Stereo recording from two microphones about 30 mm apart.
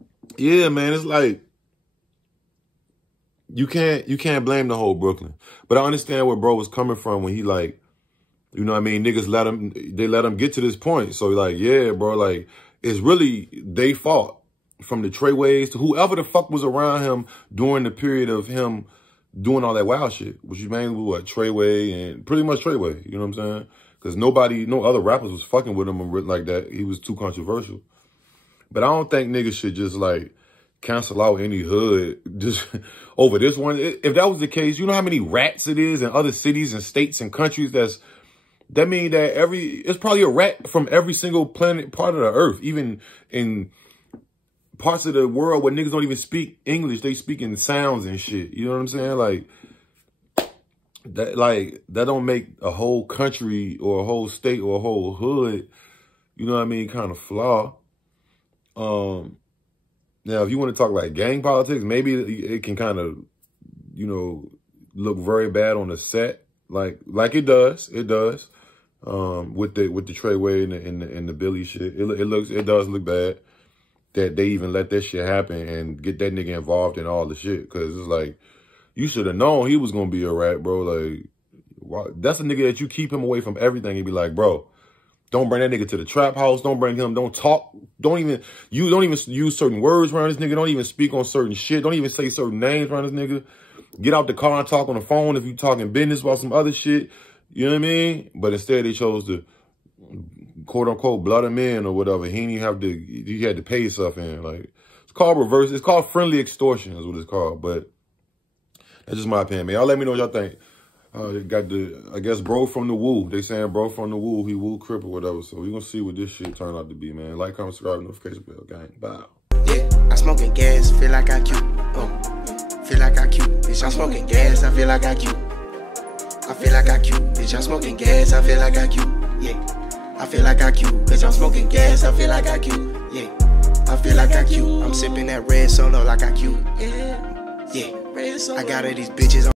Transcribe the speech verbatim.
Yeah, man, it's like, you can't, you can't blame the whole Brooklyn. But I understand where bro was coming from when he like, you know what I mean? Niggas let him, they let him get to this point. So like, yeah, bro, like, it's really they fault. From the Treyways to whoever the fuck was around him during the period of him doing all that wild shit, which is mainly what, Treyway and pretty much Treyway, you know what I'm saying? Because nobody, no other rappers was fucking with him like that. He was too controversial. But I don't think niggas should just like cancel out any hood just over this one. If that was the case, you know how many rats it is in other cities and states and countries that's, that mean that every, it's probably a rat from every single planet, part of the earth, even in parts of the world where niggas don't even speak English. They speak in sounds and shit. You know what I'm saying? Like, that like that don't make a whole country or a whole state or a whole hood, you know what I mean, kind of flaw. Um, now, if you want to talk like gang politics, maybe it can kind of, you know, look very bad on the set. Like, like it does. It does. Um, with the, with the Treyway and the, and the, and the Billy shit. It, it looks, it does look bad that they even let that shit happen and get that nigga involved in all the shit. Cause it's like, you should have known he was going to be a rat, bro. Like, why? That's a nigga that you keep him away from everything. He'd be like, bro, don't bring that nigga to the trap house. Don't bring him. Don't talk. Don't even, you don't even use certain words around this nigga. Don't even speak on certain shit. Don't even say certain names around this nigga. Get out the car and talk on the phone if you talking business about some other shit. You know what I mean? But instead they chose to, quote unquote, blood him in or whatever. He didn't even have to, he had to pay stuff in. Like, it's called reverse. It's called friendly extortion is what it's called. But that's just my opinion, man. Y'all let me know what y'all think. Uh, got the, I guess, bro from the woo. They saying bro from the woo. He woo crip or whatever. So we gonna see what this shit turn out to be, man. Like, comment, subscribe, notification bell, gang. Bye. Yeah, I'm smoking gas. Feel like I cute. Oh, feel like I cute. Bitch, I'm smoking gas. I feel like I cute. I feel like I cute. Bitch, I'm smoking gas. I feel like I cute. Yeah, I feel like I cute. Bitch, I'm smoking gas. I feel like I cute. Yeah, I feel like I cute. I'm sipping that red solo like I cute. Yeah, yeah. I got all these bitches.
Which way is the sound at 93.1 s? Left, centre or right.
Left.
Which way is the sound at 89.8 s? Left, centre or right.
Left.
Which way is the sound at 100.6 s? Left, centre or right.
Left.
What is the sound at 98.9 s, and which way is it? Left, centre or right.
Speech, left.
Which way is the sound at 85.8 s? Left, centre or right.
Left.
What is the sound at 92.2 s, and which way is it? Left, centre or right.
Speech, left.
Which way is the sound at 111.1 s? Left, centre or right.
Left.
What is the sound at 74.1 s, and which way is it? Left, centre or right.
Speech, left.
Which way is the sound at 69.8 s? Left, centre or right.
Left.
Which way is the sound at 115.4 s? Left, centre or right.
Left.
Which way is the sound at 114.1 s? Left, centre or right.
Left.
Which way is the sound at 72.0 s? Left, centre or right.
Left.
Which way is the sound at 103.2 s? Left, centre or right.
Left.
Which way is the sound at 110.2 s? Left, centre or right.
Left.